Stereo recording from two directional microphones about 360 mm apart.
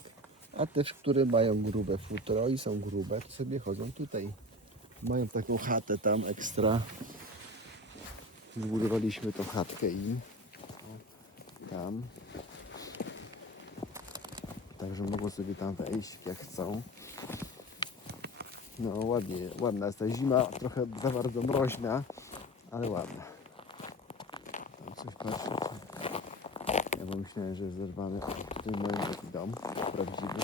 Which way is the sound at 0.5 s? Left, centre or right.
Centre.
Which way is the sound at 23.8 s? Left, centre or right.
Centre.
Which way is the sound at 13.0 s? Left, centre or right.
Left.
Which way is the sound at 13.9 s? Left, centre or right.
Centre.